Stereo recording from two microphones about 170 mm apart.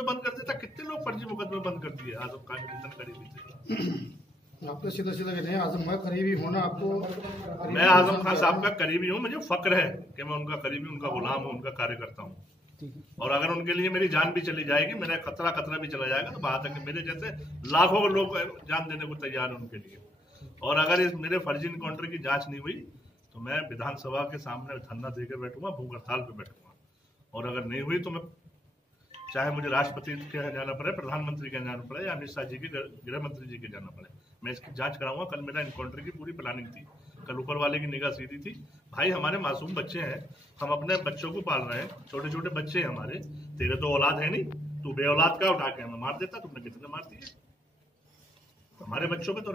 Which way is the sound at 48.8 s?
5° left (ahead or behind).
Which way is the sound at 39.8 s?
Centre (ahead or behind).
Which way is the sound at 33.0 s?
5° left (ahead or behind).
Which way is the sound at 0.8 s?
Centre (ahead or behind).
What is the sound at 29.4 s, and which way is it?
A man's voice, 5° left (ahead or behind).